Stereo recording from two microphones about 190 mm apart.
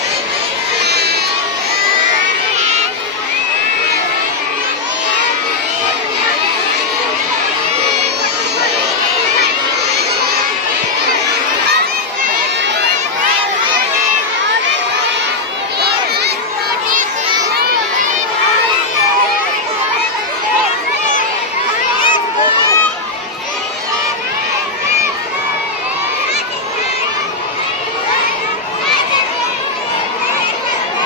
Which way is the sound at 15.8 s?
60° right (ahead or behind).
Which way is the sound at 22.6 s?
15° left (ahead or behind).